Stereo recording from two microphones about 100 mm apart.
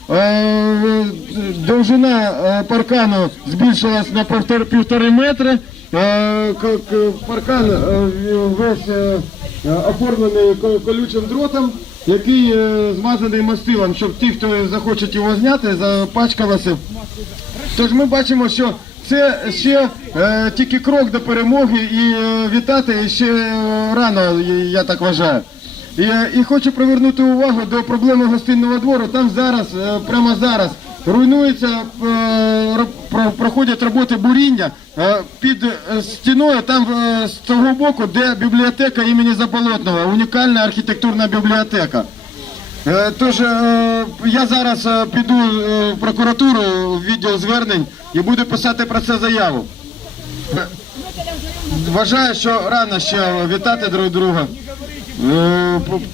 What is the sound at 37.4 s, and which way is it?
A man's voice, 40° right (ahead or behind).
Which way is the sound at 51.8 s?
40° right (ahead or behind).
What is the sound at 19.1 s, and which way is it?
A man's voice, 35° right (ahead or behind).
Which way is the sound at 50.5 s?
20° right (ahead or behind).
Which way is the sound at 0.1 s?
35° right (ahead or behind).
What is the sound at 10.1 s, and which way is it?
Speech, 30° left (ahead or behind).